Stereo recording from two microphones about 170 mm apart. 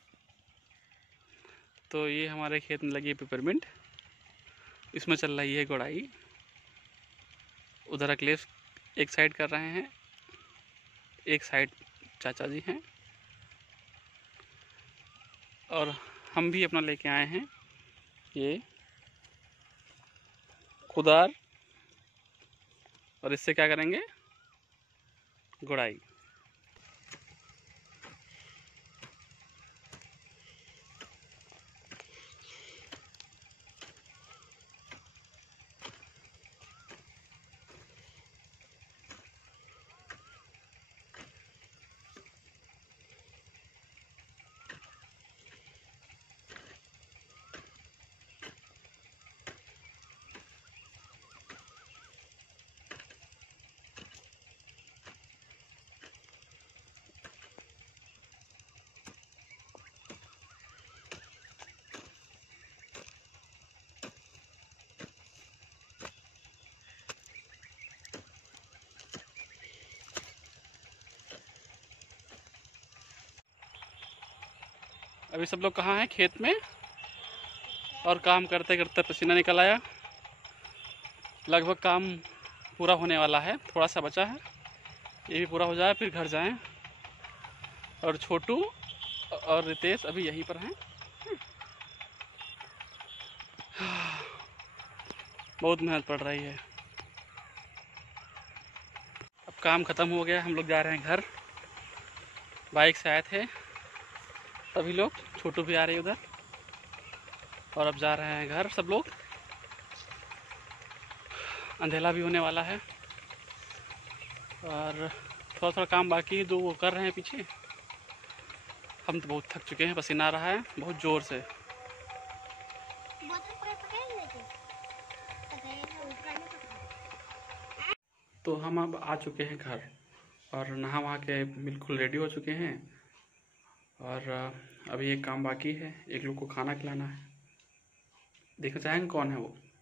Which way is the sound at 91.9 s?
15° left (ahead or behind).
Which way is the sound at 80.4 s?
35° left (ahead or behind).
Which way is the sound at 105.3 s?
5° right (ahead or behind).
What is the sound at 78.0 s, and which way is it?
Speech, centre (ahead or behind).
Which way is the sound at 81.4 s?
10° right (ahead or behind).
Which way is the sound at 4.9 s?
5° left (ahead or behind).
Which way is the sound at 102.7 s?
Centre (ahead or behind).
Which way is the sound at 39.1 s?
15° left (ahead or behind).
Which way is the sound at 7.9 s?
5° left (ahead or behind).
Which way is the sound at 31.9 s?
Centre (ahead or behind).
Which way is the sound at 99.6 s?
Centre (ahead or behind).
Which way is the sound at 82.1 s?
35° left (ahead or behind).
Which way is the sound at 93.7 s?
Centre (ahead or behind).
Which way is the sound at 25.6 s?
5° left (ahead or behind).